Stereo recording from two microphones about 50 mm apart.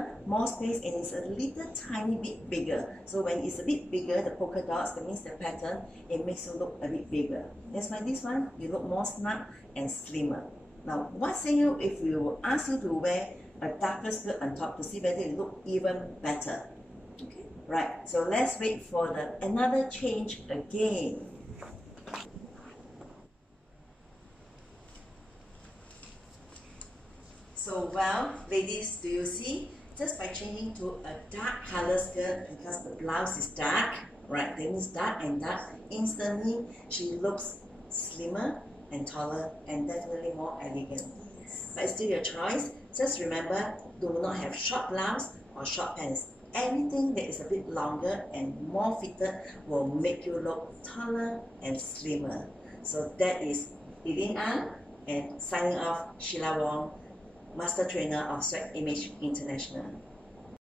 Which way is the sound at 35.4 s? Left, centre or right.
Left.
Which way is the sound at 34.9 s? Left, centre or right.
Centre.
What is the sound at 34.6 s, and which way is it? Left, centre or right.
A woman's voice, left.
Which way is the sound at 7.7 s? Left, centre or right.
Left.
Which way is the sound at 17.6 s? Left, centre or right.
Centre.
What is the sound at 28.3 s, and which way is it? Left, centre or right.
A woman's voice, left.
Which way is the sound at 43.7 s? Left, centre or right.
Centre.